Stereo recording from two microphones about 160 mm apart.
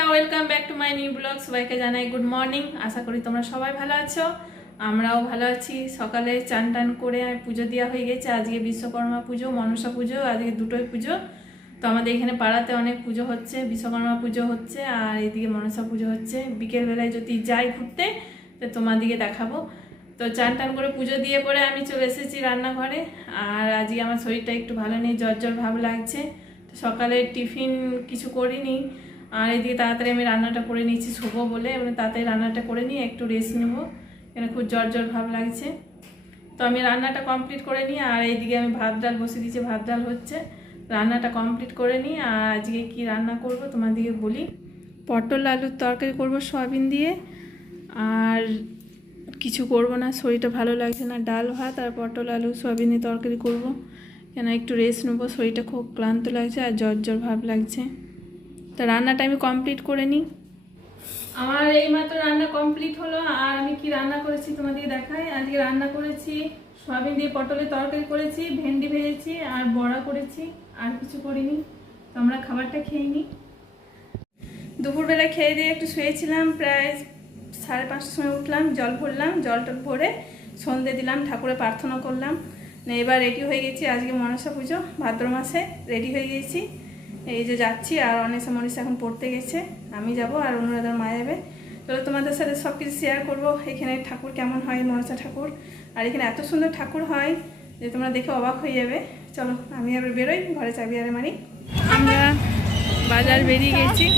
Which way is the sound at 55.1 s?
15° left (ahead or behind).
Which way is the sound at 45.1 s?
5° left (ahead or behind).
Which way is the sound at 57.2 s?
10° left (ahead or behind).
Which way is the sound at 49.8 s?
Centre (ahead or behind).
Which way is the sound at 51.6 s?
10° left (ahead or behind).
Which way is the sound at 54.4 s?
5° right (ahead or behind).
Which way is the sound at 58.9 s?
20° left (ahead or behind).